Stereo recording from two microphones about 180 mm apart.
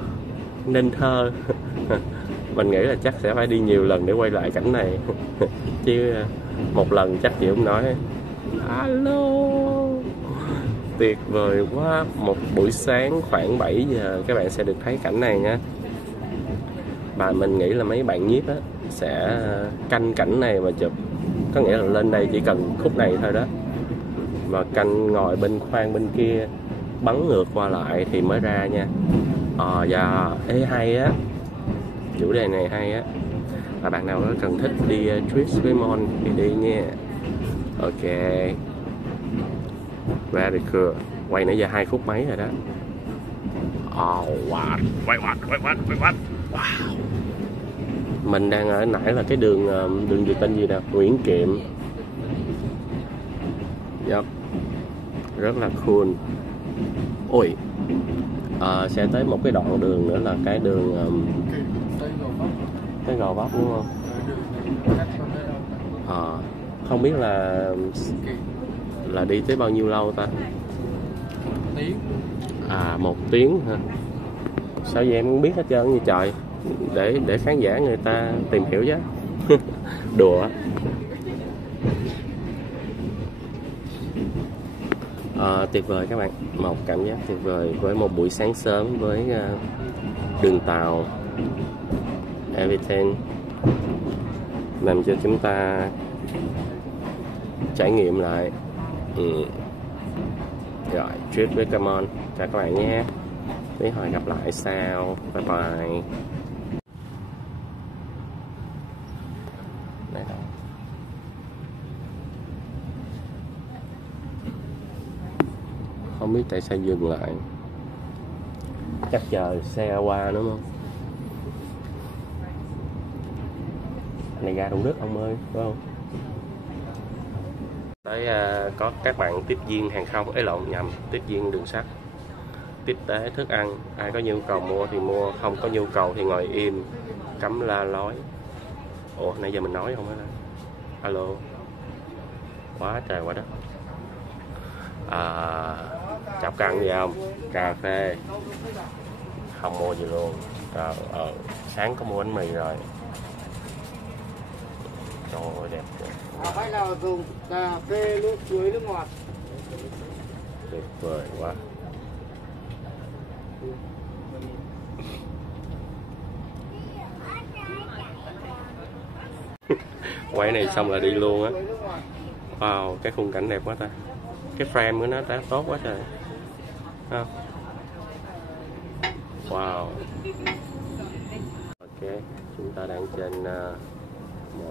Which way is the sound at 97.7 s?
15° left (ahead or behind).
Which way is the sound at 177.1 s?
10° right (ahead or behind).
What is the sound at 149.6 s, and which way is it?
Speech, 10° right (ahead or behind).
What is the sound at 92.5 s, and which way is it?
Speech, 20° left (ahead or behind).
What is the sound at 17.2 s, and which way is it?
Speech, 5° left (ahead or behind).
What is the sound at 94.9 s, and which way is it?
Speech, 10° left (ahead or behind).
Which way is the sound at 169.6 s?
10° right (ahead or behind).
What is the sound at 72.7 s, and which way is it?
Speech, 25° left (ahead or behind).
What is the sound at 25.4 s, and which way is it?
Speech, 5° left (ahead or behind).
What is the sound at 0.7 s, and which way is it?
Speech, 5° left (ahead or behind).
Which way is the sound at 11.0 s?
5° left (ahead or behind).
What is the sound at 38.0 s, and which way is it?
Speech, 5° left (ahead or behind).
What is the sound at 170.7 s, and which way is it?
A man's voice, 10° right (ahead or behind).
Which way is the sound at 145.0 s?
10° right (ahead or behind).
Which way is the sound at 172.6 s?
15° right (ahead or behind).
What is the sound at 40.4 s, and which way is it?
Speech, 5° left (ahead or behind).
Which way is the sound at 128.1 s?
20° right (ahead or behind).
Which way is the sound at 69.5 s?
10° left (ahead or behind).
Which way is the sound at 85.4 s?
25° left (ahead or behind).